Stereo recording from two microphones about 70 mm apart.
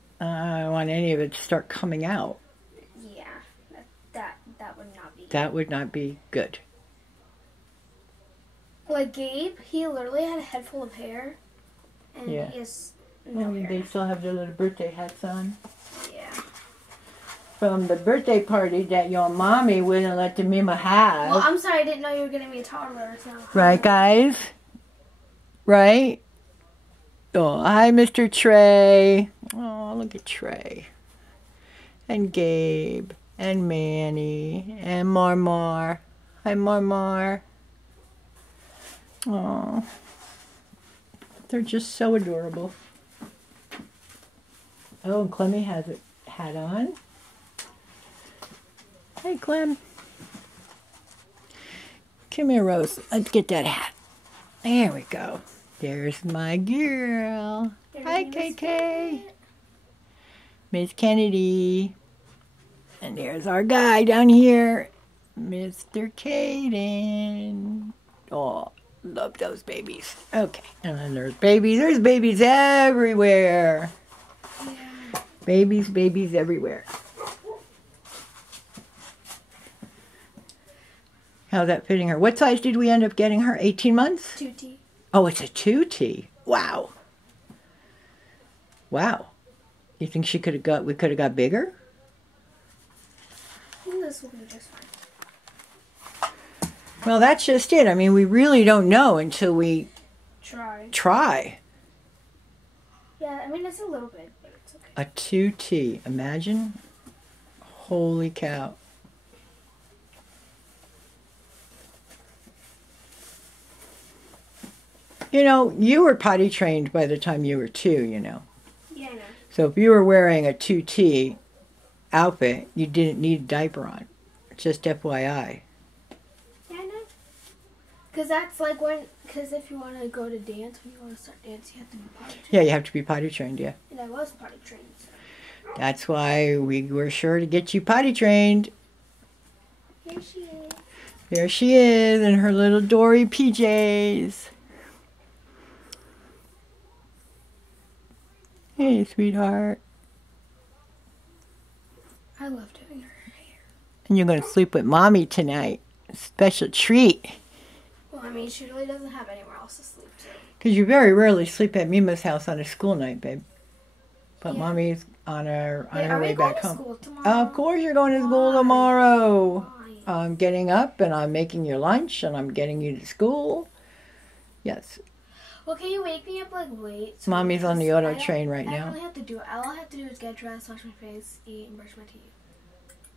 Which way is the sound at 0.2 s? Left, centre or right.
Centre.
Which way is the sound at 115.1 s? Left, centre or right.
Centre.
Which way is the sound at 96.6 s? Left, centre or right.
Centre.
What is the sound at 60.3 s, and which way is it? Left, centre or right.
Speech, centre.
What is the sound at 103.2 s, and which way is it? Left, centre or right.
A woman's voice, centre.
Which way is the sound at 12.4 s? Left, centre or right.
Centre.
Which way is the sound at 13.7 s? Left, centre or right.
Centre.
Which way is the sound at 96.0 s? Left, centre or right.
Centre.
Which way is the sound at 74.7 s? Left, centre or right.
Centre.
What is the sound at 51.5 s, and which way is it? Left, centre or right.
Speech, centre.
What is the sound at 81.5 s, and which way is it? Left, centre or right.
Speech, centre.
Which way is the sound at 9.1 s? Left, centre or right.
Centre.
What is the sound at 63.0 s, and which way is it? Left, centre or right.
Speech, left.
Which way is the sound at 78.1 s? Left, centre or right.
Left.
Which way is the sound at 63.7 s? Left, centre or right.
Centre.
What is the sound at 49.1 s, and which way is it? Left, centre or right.
Speech, left.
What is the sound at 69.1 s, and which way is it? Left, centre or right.
Speech, centre.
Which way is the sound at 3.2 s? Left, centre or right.
Centre.